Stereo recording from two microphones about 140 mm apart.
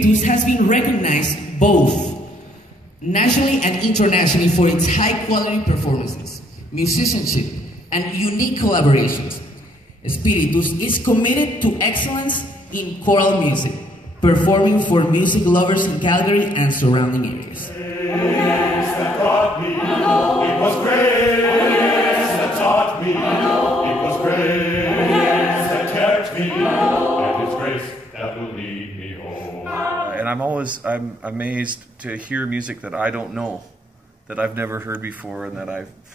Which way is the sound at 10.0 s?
75° left (ahead or behind).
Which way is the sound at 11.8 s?
35° left (ahead or behind).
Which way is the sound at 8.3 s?
80° left.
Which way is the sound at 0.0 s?
60° left (ahead or behind).